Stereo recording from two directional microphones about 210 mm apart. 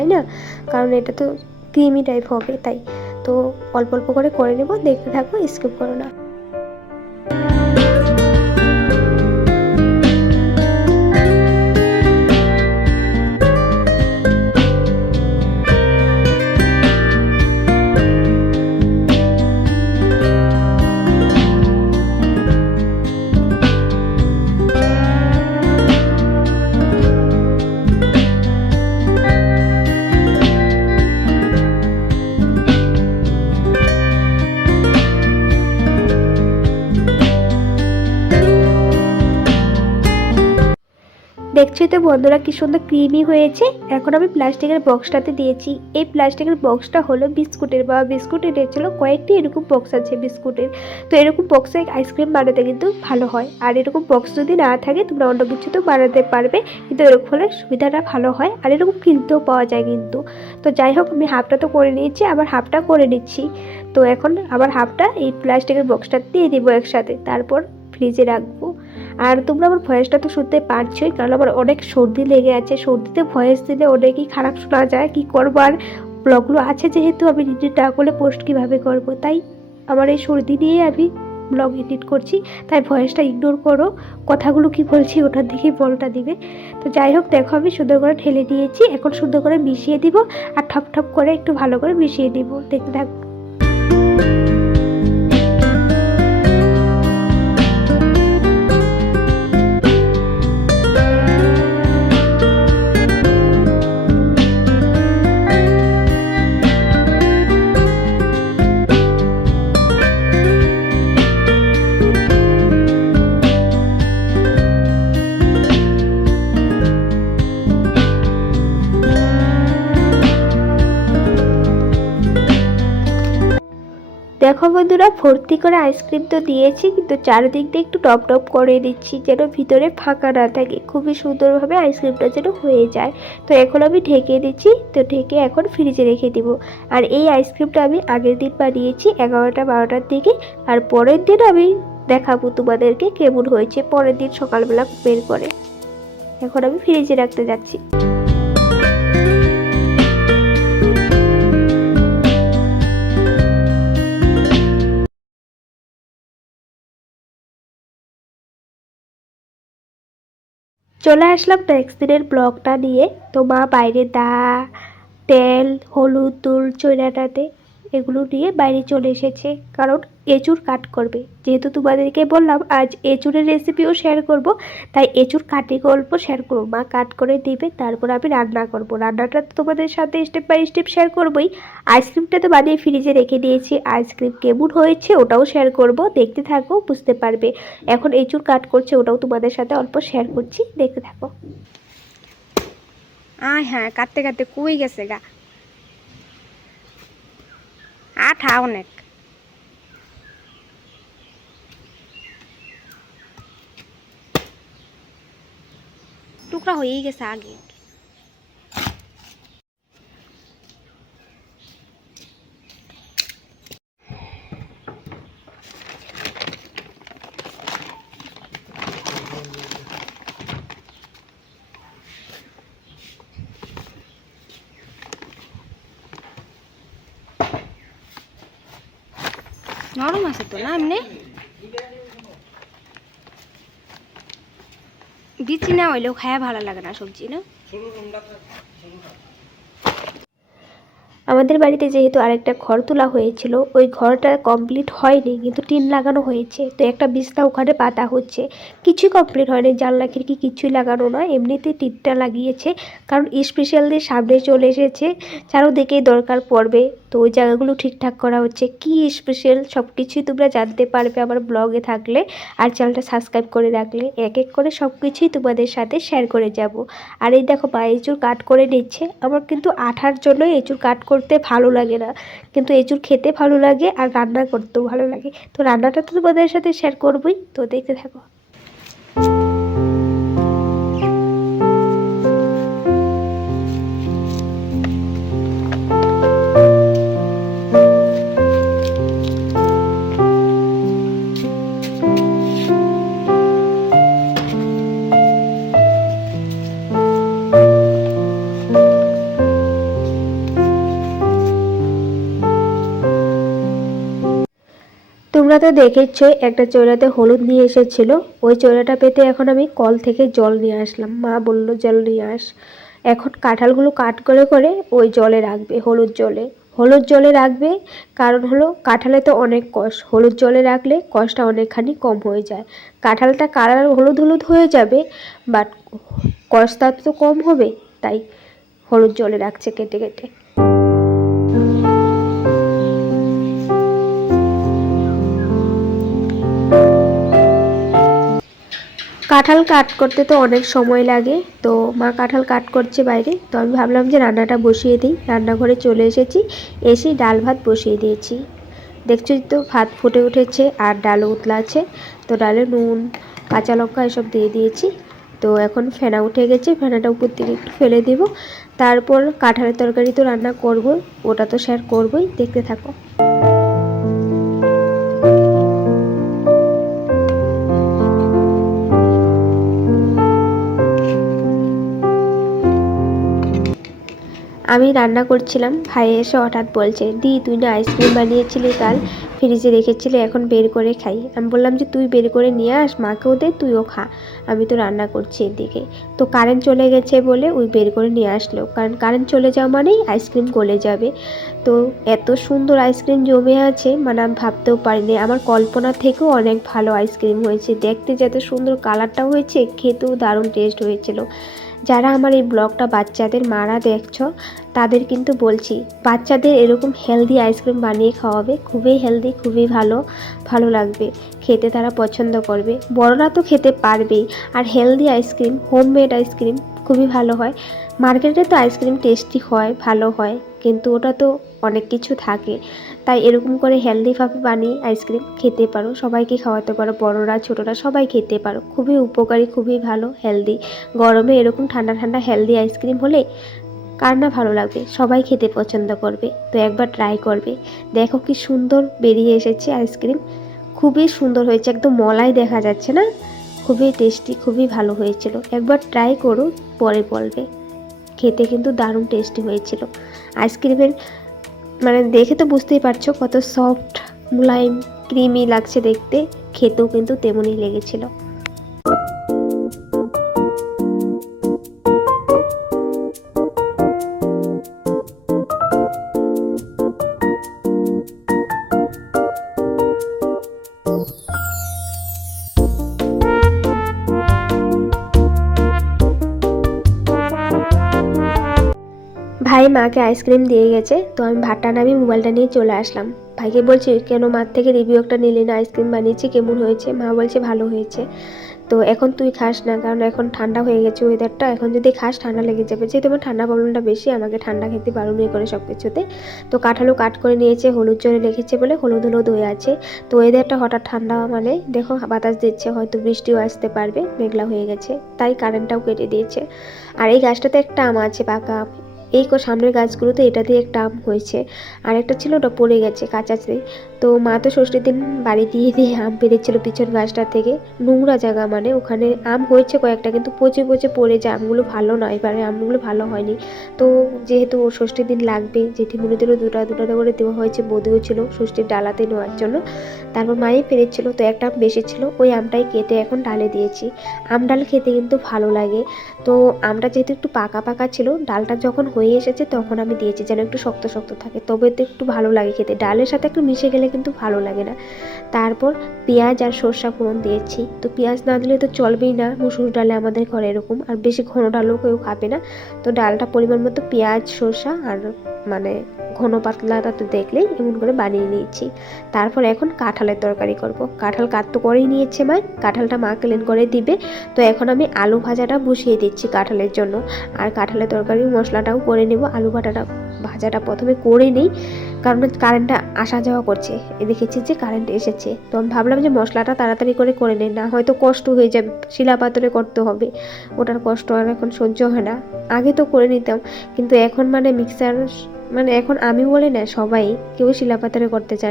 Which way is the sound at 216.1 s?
55° left (ahead or behind).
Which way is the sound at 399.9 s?
Centre (ahead or behind).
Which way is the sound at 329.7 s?
5° right (ahead or behind).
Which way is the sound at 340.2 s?
5° left (ahead or behind).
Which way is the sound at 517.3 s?
15° left (ahead or behind).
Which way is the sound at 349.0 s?
15° left (ahead or behind).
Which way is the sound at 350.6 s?
5° left (ahead or behind).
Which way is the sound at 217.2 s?
20° left (ahead or behind).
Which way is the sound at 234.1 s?
10° left (ahead or behind).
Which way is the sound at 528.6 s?
Centre (ahead or behind).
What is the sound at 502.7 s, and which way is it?
A woman's voice, 15° left (ahead or behind).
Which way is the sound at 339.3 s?
Centre (ahead or behind).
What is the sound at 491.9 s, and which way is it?
A woman's voice, centre (ahead or behind).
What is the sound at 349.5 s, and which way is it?
Speech, 5° left (ahead or behind).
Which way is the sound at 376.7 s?
20° left (ahead or behind).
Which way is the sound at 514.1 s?
15° left (ahead or behind).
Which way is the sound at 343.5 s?
Centre (ahead or behind).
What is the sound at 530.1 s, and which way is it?
Speech, 15° left (ahead or behind).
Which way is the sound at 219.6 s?
20° left (ahead or behind).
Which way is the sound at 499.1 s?
15° left (ahead or behind).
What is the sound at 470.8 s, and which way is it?
Music, centre (ahead or behind).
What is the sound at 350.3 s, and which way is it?
A woman's voice, 15° left (ahead or behind).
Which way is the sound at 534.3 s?
10° left (ahead or behind).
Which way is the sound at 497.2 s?
15° left (ahead or behind).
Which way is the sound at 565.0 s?
15° left (ahead or behind).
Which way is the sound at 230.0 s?
Centre (ahead or behind).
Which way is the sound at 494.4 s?
Centre (ahead or behind).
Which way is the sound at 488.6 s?
15° left (ahead or behind).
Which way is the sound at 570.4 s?
Centre (ahead or behind).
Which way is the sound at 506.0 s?
20° left (ahead or behind).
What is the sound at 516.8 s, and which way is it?
A woman's voice, 5° left (ahead or behind).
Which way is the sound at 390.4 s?
5° left (ahead or behind).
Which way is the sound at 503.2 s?
Centre (ahead or behind).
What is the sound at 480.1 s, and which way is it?
Speech, 5° right (ahead or behind).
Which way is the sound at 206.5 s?
5° left (ahead or behind).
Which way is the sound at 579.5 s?
20° left (ahead or behind).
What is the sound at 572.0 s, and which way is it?
A woman's voice, 15° left (ahead or behind).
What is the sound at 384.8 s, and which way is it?
A woman's voice, 15° left (ahead or behind).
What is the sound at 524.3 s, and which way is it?
Speech, 20° left (ahead or behind).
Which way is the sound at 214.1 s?
10° left (ahead or behind).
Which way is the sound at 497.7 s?
5° left (ahead or behind).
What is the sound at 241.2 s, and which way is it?
A woman's voice, 5° right (ahead or behind).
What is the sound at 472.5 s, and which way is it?
Music, centre (ahead or behind).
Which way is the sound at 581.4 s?
20° left (ahead or behind).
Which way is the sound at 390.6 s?
20° left (ahead or behind).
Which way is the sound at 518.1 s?
Centre (ahead or behind).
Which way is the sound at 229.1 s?
5° left (ahead or behind).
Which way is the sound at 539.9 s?
20° left (ahead or behind).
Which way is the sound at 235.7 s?
Centre (ahead or behind).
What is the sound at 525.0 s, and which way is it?
A woman's voice, 5° left (ahead or behind).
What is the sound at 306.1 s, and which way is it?
Speech, 5° right (ahead or behind).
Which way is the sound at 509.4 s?
20° left (ahead or behind).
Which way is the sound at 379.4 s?
20° left (ahead or behind).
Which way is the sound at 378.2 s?
10° left (ahead or behind).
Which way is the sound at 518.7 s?
Centre (ahead or behind).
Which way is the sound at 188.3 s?
10° right (ahead or behind).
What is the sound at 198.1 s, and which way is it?
Speech, 5° left (ahead or behind).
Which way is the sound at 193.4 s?
10° left (ahead or behind).